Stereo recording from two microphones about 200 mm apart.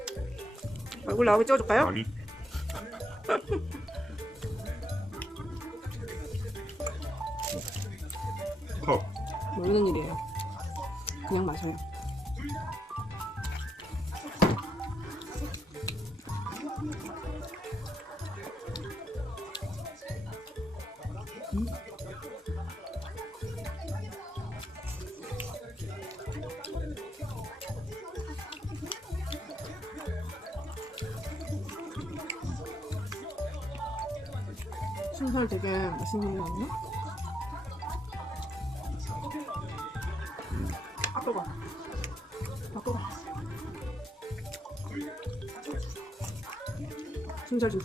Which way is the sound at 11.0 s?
25° left (ahead or behind).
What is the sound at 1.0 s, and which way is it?
Speech, centre (ahead or behind).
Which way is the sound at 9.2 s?
25° left (ahead or behind).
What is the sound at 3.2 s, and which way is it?
Speech, centre (ahead or behind).